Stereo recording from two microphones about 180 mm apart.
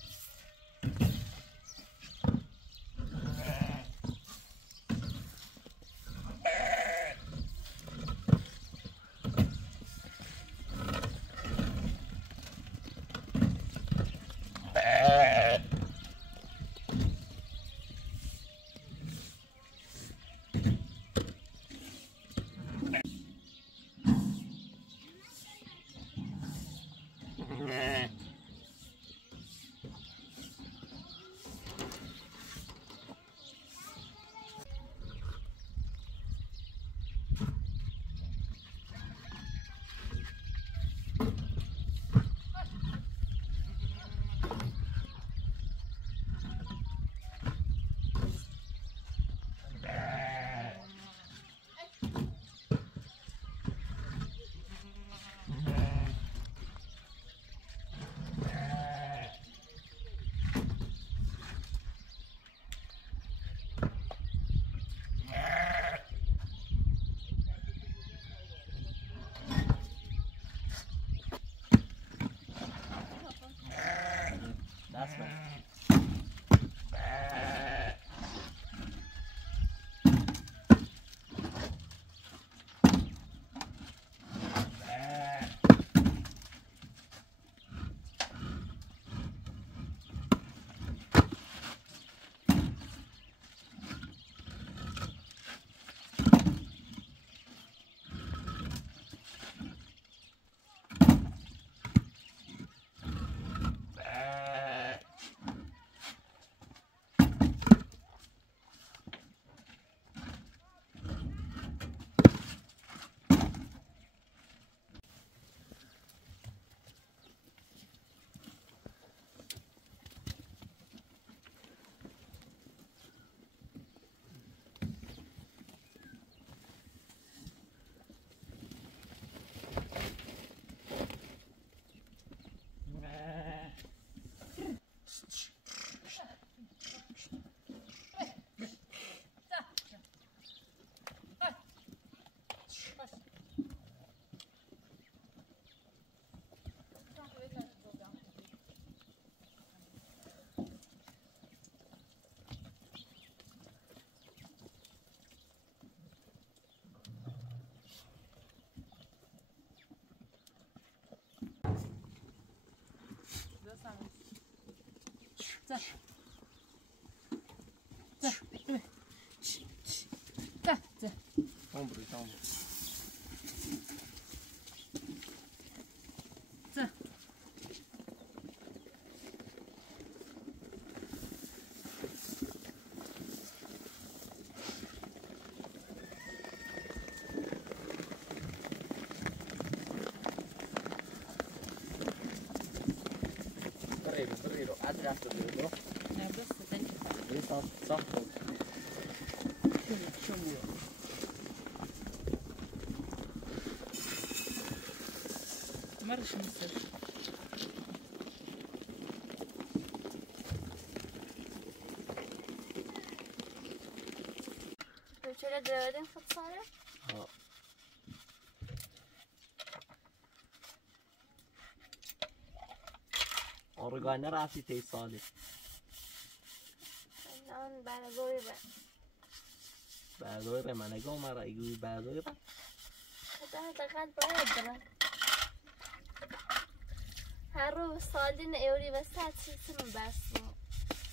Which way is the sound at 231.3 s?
5° right (ahead or behind).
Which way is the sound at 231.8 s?
5° right (ahead or behind).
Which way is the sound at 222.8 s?
Centre (ahead or behind).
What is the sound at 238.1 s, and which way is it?
A woman's voice, 10° left (ahead or behind).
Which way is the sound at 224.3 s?
Centre (ahead or behind).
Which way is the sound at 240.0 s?
15° right (ahead or behind).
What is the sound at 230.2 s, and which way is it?
Rub, 20° right (ahead or behind).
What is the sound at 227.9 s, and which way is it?
Rub, centre (ahead or behind).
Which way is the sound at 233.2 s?
5° left (ahead or behind).